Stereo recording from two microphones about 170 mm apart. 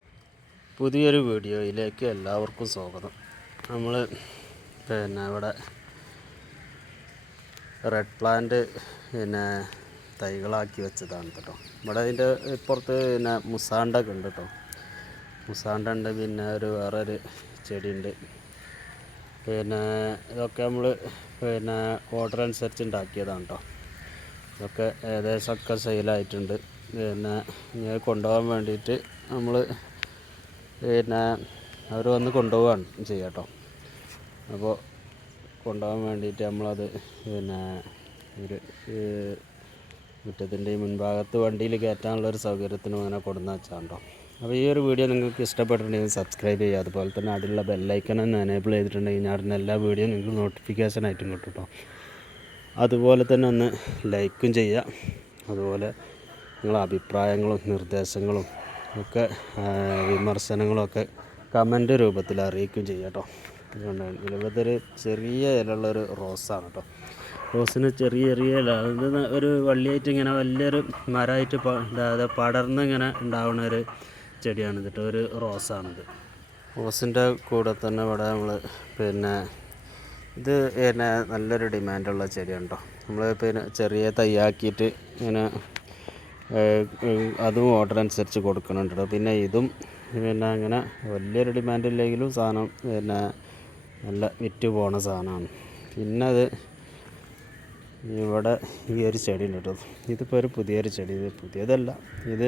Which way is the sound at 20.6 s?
10° left (ahead or behind).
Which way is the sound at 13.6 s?
5° left (ahead or behind).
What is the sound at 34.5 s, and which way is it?
Speech, 10° left (ahead or behind).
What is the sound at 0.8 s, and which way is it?
Speech, 5° left (ahead or behind).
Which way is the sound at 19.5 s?
10° left (ahead or behind).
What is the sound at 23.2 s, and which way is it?
Speech, 20° left (ahead or behind).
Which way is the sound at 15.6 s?
15° left (ahead or behind).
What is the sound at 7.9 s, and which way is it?
Speech, 20° left (ahead or behind).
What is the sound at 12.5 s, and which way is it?
Speech, 20° left (ahead or behind).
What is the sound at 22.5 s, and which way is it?
Speech, 5° left (ahead or behind).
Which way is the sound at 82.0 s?
5° left (ahead or behind).